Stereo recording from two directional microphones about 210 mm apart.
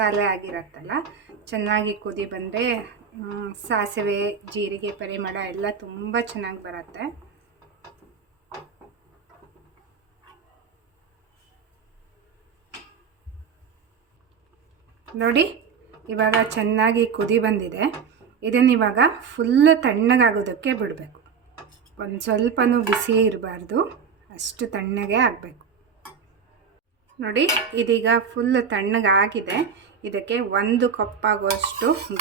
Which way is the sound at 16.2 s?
55° right (ahead or behind).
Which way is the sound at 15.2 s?
55° right (ahead or behind).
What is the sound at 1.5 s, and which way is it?
Speech, 60° right (ahead or behind).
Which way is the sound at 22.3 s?
55° right (ahead or behind).